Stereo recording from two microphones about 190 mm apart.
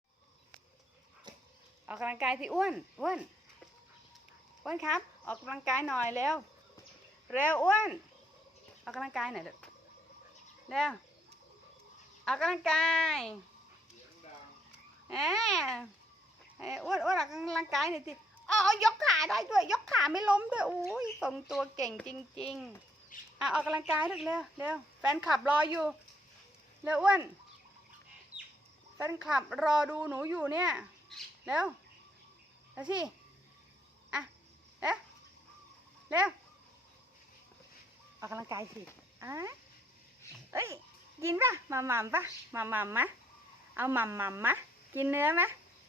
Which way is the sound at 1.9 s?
5° right (ahead or behind).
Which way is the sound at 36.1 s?
5° right (ahead or behind).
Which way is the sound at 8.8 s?
Centre (ahead or behind).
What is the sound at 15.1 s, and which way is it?
A child's voice, centre (ahead or behind).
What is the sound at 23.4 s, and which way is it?
A woman's voice, 5° right (ahead or behind).